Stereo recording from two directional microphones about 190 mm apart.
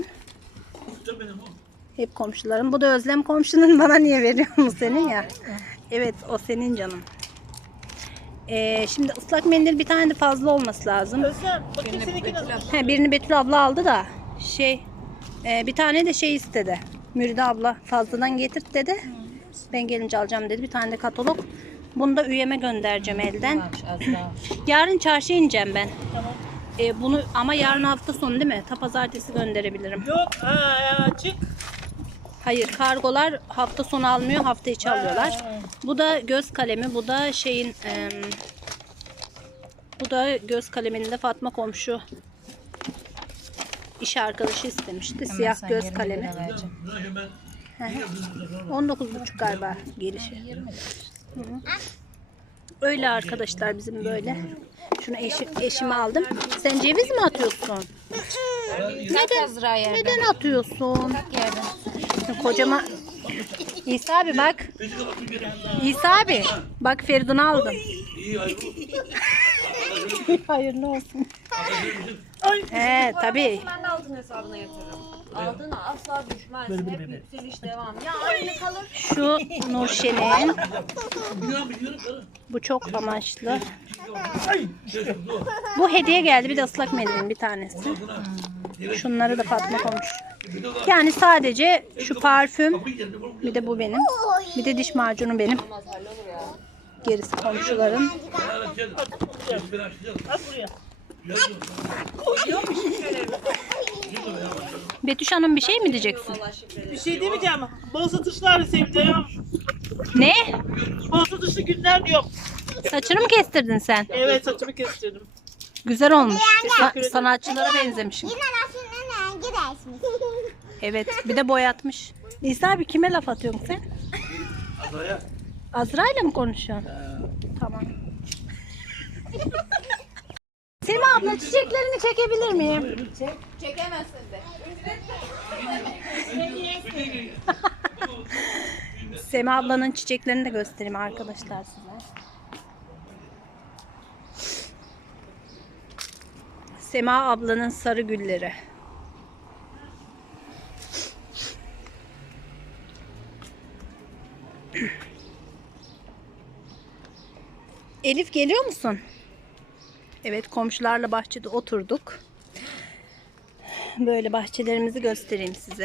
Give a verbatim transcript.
Hep komşularım. Bu da Özlem komşunun, bana niye veriyorsun bu senin ya? Evet, o senin canım. Ee, şimdi ıslak mendil bir tane de fazla olması lazım. Özlem, bakayım seninkini alır. He, birini Betül abla aldı da şey e, bir tane de şey istedi. Müride abla fazladan getirt dedi. Hmm. Ben gelince alacağım dedi. Bir tane de katalog. Bunu da üyeme göndereceğim elden. Yarın çarşıya ineceğim ben. Tamam. Ee, bunu ama yarın hafta sonu değil mi? Ta pazartesi gönderebilirim. Yok, açık. Hayır, kargolar hafta sonu almıyor, hafta içi alıyorlar. Bu da göz kalemi, bu da şeyin e, bu da göz kaleminde Fatma komşu iş arkadaşı istemişti. Hemen siyah göz kalemi. on dokuz buçuk galiba gelişi. Hı. Öyle arkadaşlar, bizim böyle. Şunu eşi, eşime aldım. Sen ceviz mi atıyorsun? Neden, neden atıyorsun? Kocama İsa abi bak. İsa abi bak, Feridun'u aldım. Hayırlı olsun. He tabii. Ben de altın hesabına yatırırım. Aldığın asla düşmez. Hep yükseliş devam. Ya aynı kalır. Şu Nurşen'in. Bu çok amaçlı. Bu hediye geldi. Bir de ıslak mendilin bir tanesi. Şunları da Fatma koymuş. Yani sadece şu parfüm, bir de bu benim. Bir de diş macunu benim. Gerisi komşuların. Betüş Hanım bir şey mi diyeceksin? Bir şey demeyeceğim. Bol satışlar sevdim. Ne? Bol satışlı günler diyorum. Saçını mı kestirdin sen? Evet, saçımı kestirdim. Güzel olmuş. Sa sanatçılara benzemişim. Evet, bir de boyatmış. İsa abi kime laf atıyorsun sen? Azra'ya. Azra'yla mı konuşuyorsun? Ee... Tamam. Sema abla, çiçeklerini çekebilir miyim? Çek. Çekemezsin de. Sema ablanın çiçeklerini de göstereyim arkadaşlar size. Sema ablanın sarı gülleri. Elif geliyor musun? Evet, komşularla bahçede oturduk. Böyle bahçelerimizi göstereyim size.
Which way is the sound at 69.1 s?
20° left (ahead or behind).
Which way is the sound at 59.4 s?
45° right (ahead or behind).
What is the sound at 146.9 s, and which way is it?
Speech, 5° left (ahead or behind).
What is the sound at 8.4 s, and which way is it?
Speech, 10° left (ahead or behind).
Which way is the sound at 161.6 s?
20° left (ahead or behind).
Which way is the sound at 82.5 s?
10° left (ahead or behind).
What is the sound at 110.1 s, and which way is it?
Speech, 5° left (ahead or behind).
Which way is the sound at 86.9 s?
15° left (ahead or behind).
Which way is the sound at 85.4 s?
5° right (ahead or behind).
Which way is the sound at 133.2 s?
50° left (ahead or behind).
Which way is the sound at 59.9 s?
20° left (ahead or behind).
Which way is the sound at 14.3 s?
10° right (ahead or behind).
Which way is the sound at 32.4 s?
5° right (ahead or behind).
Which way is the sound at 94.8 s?
Centre (ahead or behind).